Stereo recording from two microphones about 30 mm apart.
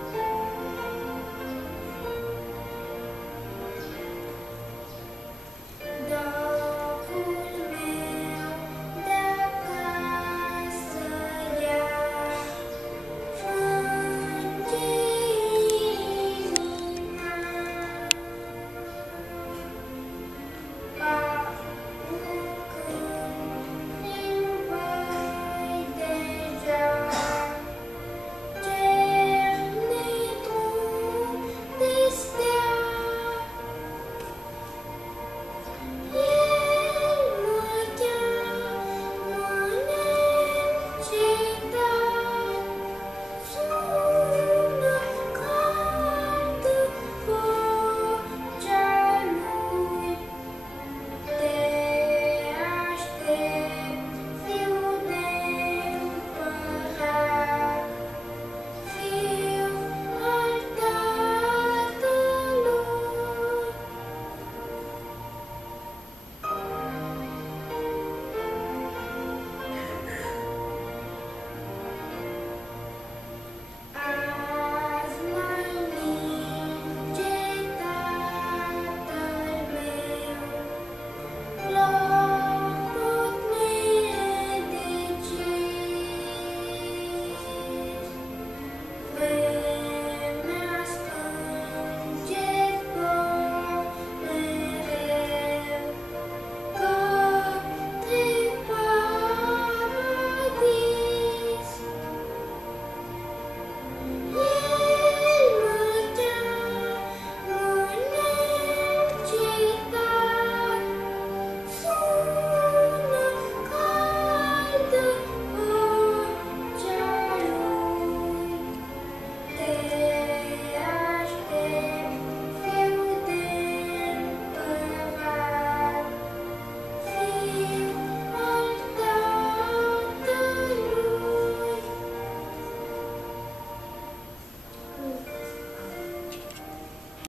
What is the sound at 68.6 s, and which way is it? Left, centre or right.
Music, centre.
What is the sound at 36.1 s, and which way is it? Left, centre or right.
Music, centre.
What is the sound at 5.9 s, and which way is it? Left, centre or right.
Music, centre.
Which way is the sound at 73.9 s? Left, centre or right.
Centre.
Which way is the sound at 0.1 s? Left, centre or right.
Centre.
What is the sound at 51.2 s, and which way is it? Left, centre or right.
Music, centre.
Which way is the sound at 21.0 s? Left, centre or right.
Centre.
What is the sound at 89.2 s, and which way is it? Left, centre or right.
Music, centre.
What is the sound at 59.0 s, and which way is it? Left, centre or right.
Music, centre.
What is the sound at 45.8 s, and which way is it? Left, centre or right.
Music, centre.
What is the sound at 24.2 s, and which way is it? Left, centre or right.
Music, centre.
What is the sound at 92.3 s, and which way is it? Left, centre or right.
Music, centre.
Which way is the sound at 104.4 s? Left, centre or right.
Centre.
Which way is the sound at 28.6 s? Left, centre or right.
Centre.